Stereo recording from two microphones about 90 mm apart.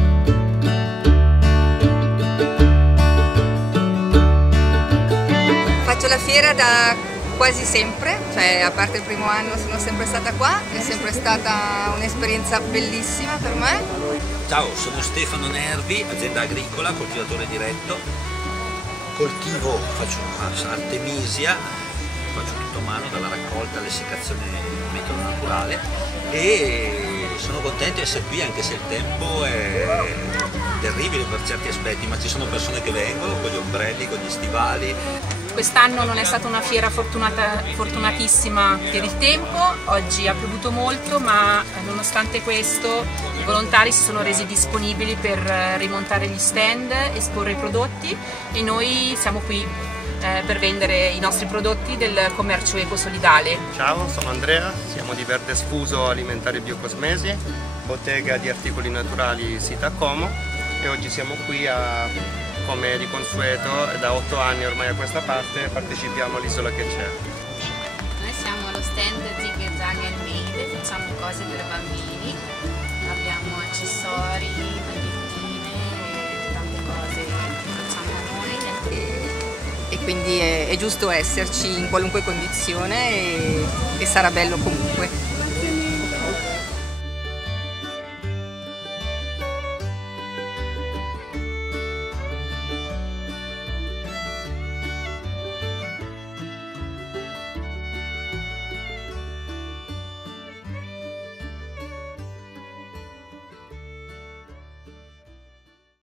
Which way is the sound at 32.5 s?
Centre (ahead or behind).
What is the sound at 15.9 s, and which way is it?
Speech, centre (ahead or behind).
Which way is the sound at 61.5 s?
5° right (ahead or behind).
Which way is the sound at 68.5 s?
10° left (ahead or behind).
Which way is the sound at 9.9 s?
Centre (ahead or behind).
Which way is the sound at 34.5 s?
Centre (ahead or behind).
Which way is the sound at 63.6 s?
15° right (ahead or behind).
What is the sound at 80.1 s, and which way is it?
Speech, centre (ahead or behind).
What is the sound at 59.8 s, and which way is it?
Speech, 15° right (ahead or behind).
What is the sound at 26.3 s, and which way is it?
Speech, centre (ahead or behind).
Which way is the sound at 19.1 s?
Centre (ahead or behind).